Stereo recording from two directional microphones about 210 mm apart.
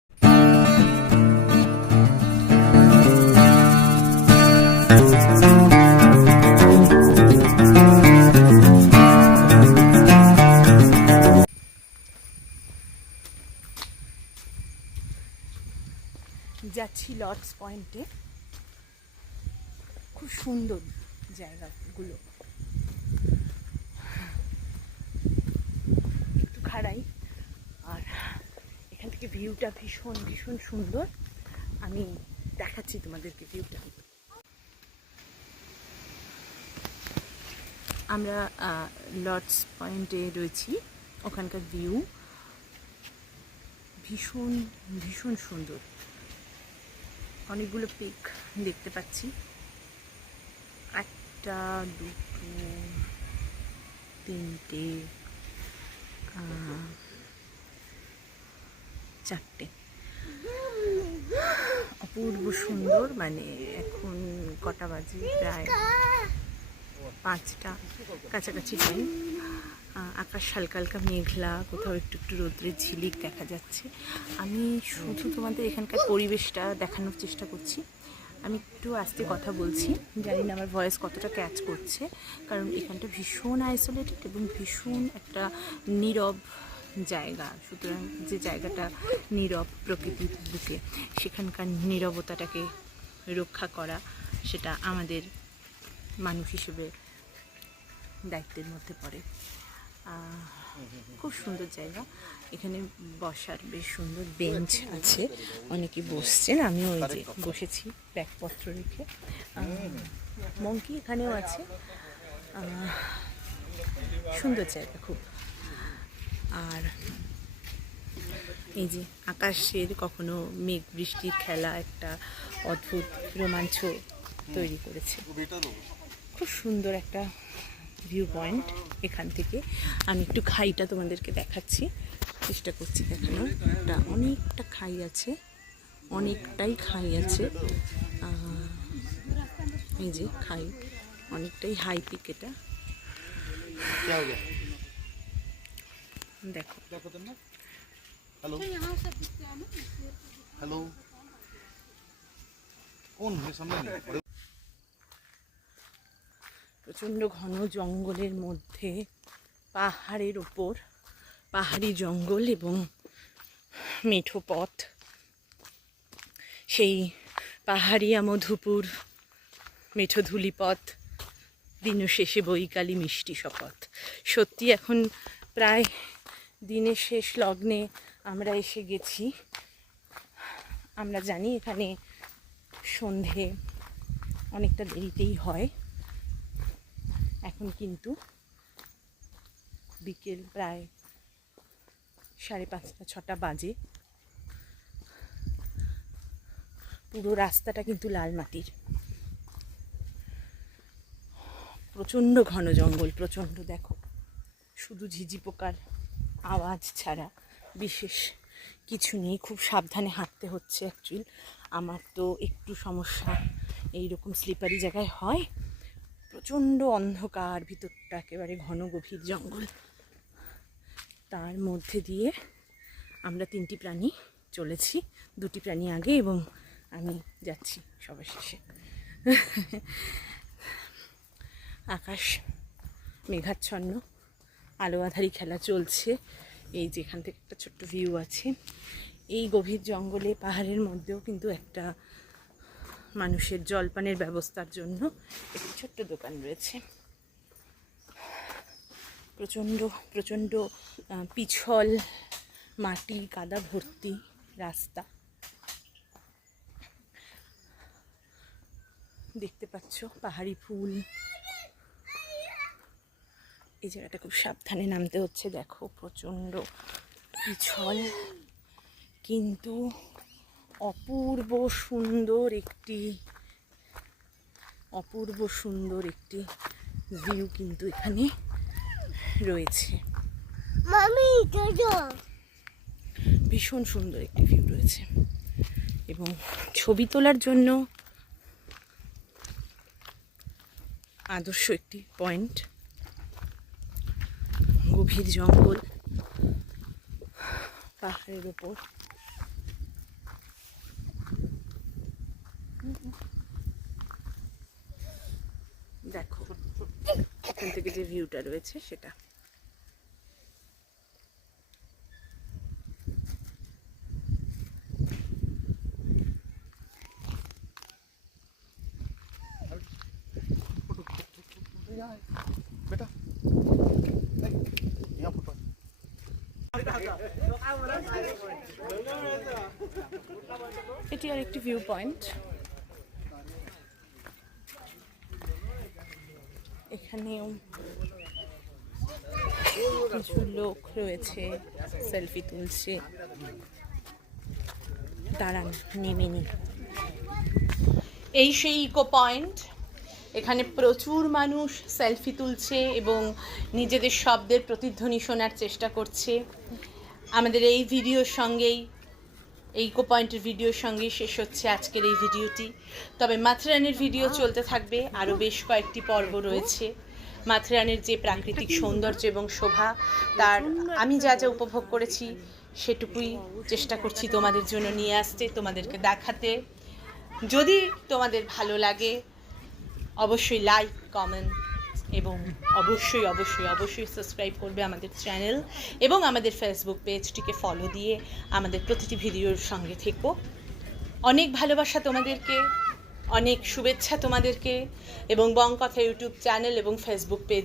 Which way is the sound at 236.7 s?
5° left (ahead or behind).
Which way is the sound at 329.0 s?
30° left (ahead or behind).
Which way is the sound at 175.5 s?
15° left (ahead or behind).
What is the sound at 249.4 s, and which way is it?
Speech, 10° left (ahead or behind).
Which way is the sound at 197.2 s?
10° left (ahead or behind).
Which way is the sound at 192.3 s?
Centre (ahead or behind).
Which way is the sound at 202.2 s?
25° left (ahead or behind).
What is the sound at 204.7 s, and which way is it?
Speech, 15° left (ahead or behind).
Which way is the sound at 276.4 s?
15° right (ahead or behind).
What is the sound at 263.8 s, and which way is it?
Speech, 15° left (ahead or behind).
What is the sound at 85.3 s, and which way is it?
Speech, 15° left (ahead or behind).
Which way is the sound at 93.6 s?
5° left (ahead or behind).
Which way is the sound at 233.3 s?
10° left (ahead or behind).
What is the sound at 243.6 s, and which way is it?
Speech, centre (ahead or behind).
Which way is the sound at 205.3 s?
5° left (ahead or behind).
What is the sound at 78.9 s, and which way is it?
Speech, 10° left (ahead or behind).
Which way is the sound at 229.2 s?
20° left (ahead or behind).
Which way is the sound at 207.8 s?
15° left (ahead or behind).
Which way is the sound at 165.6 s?
5° right (ahead or behind).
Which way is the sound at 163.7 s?
5° left (ahead or behind).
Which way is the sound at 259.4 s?
5° left (ahead or behind).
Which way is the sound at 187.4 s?
Centre (ahead or behind).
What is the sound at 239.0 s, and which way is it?
Speech, 25° left (ahead or behind).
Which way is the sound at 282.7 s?
5° left (ahead or behind).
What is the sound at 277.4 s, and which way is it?
Speech, 15° left (ahead or behind).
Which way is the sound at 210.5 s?
15° left (ahead or behind).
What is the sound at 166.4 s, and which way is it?
A woman's voice, 5° left (ahead or behind).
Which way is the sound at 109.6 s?
Centre (ahead or behind).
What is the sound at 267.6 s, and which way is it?
Speech, 20° left (ahead or behind).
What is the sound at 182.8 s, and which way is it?
Speech, 10° left (ahead or behind).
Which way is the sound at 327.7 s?
55° left (ahead or behind).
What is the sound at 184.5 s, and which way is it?
Speech, 5° left (ahead or behind).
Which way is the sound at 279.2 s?
10° left (ahead or behind).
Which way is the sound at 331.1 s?
5° left (ahead or behind).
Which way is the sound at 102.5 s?
15° left (ahead or behind).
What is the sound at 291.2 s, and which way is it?
Speech, centre (ahead or behind).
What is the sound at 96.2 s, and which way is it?
Speech, 20° left (ahead or behind).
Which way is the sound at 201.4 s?
15° left (ahead or behind).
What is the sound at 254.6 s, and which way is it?
Speech, 5° left (ahead or behind).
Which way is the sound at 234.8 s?
10° left (ahead or behind).